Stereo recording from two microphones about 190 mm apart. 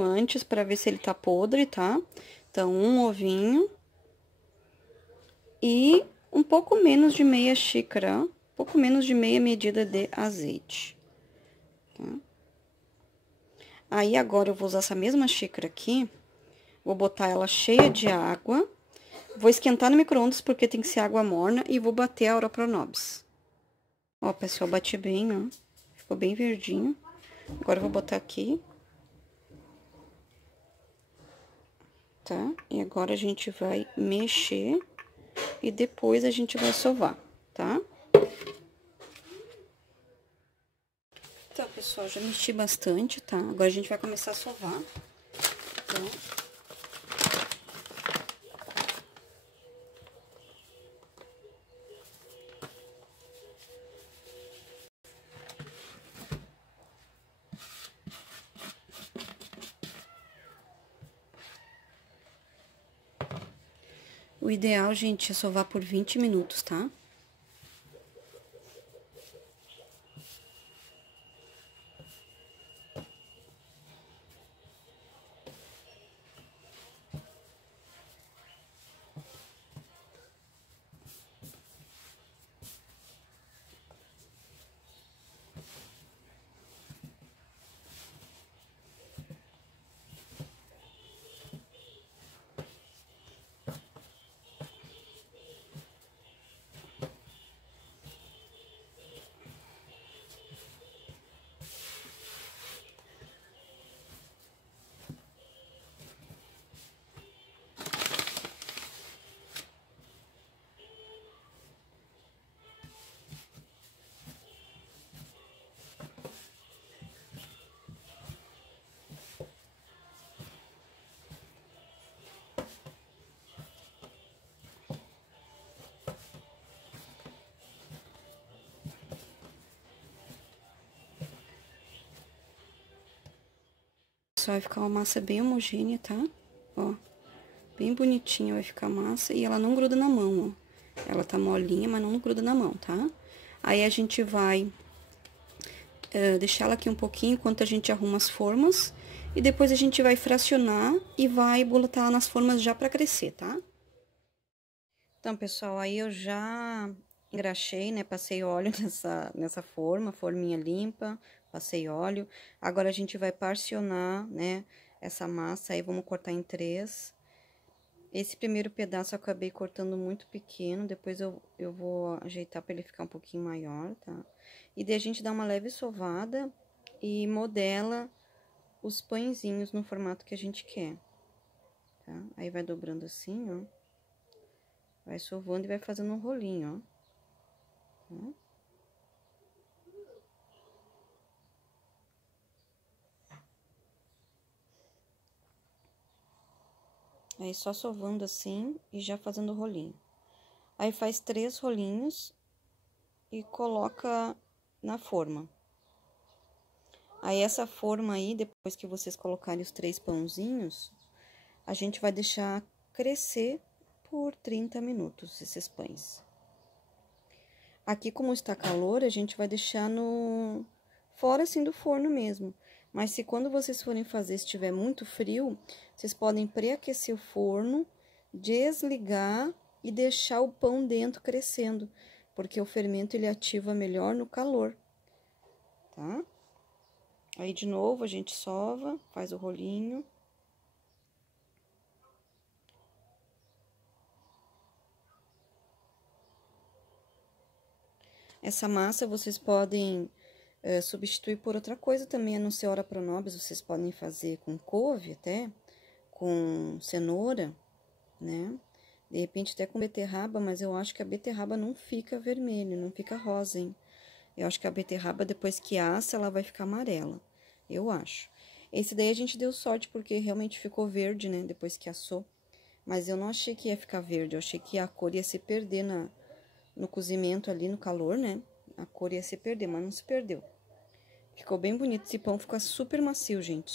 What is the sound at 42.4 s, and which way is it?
Speech, 40° right (ahead or behind).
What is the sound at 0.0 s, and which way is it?
Speech, 5° left (ahead or behind).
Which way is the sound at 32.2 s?
Centre (ahead or behind).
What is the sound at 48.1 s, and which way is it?
Crumpling, 15° right (ahead or behind).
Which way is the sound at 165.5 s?
5° left (ahead or behind).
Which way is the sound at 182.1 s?
5° left (ahead or behind).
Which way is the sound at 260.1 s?
25° left (ahead or behind).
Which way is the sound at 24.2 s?
5° left (ahead or behind).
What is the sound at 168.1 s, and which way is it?
Speech, 5° left (ahead or behind).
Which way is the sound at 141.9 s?
40° right (ahead or behind).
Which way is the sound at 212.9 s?
15° left (ahead or behind).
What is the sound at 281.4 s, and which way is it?
Speech, 25° left (ahead or behind).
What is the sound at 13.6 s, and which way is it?
Speech, centre (ahead or behind).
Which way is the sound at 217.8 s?
15° left (ahead or behind).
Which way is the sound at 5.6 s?
10° left (ahead or behind).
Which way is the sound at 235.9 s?
5° left (ahead or behind).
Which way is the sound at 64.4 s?
45° right (ahead or behind).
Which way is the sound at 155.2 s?
Centre (ahead or behind).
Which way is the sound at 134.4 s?
40° right (ahead or behind).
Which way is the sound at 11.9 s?
Centre (ahead or behind).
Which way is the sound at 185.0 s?
5° left (ahead or behind).